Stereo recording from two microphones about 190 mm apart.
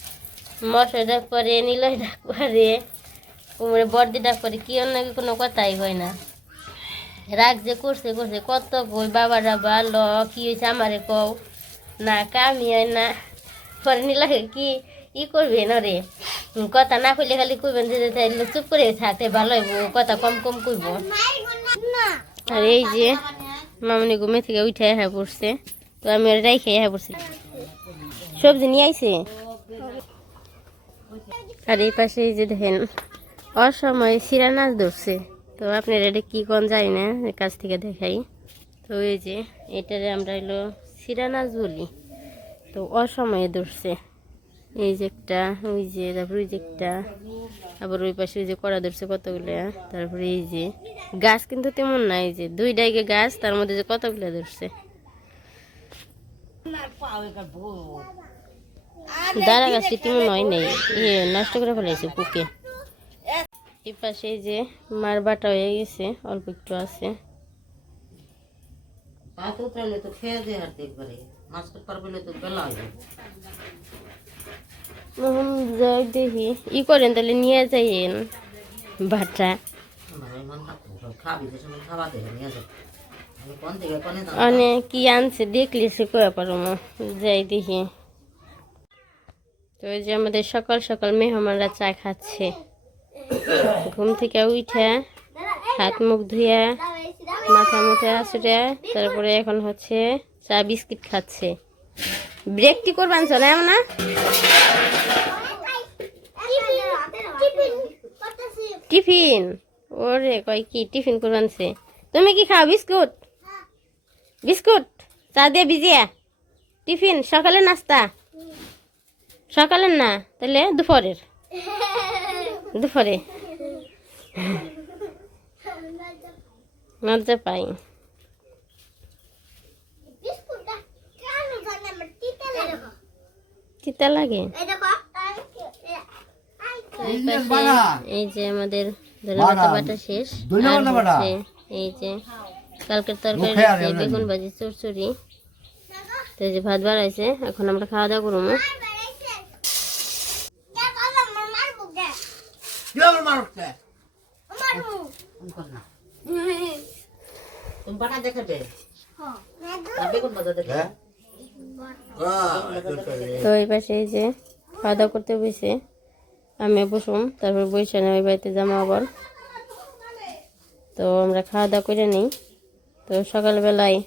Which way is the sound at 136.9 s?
5° left (ahead or behind).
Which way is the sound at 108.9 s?
10° right (ahead or behind).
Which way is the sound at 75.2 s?
15° right (ahead or behind).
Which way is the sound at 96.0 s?
10° right (ahead or behind).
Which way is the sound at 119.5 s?
5° right (ahead or behind).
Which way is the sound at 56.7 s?
40° right (ahead or behind).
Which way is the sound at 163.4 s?
10° left (ahead or behind).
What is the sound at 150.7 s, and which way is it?
Children playing, 15° right (ahead or behind).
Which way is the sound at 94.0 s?
5° right (ahead or behind).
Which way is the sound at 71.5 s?
5° right (ahead or behind).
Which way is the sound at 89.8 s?
5° right (ahead or behind).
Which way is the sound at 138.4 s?
5° left (ahead or behind).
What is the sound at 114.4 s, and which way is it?
A woman's voice, 10° right (ahead or behind).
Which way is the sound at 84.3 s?
Centre (ahead or behind).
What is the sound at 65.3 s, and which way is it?
Speech, centre (ahead or behind).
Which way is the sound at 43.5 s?
10° left (ahead or behind).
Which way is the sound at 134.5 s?
5° left (ahead or behind).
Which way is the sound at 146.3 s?
10° right (ahead or behind).